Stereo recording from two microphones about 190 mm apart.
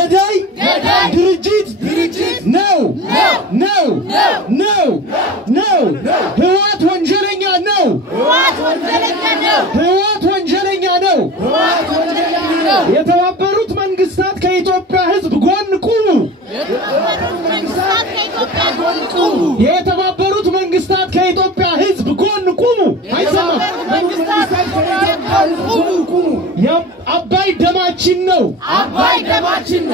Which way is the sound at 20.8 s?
65° right (ahead or behind).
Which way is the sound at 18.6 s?
25° right (ahead or behind).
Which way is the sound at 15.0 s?
60° right (ahead or behind).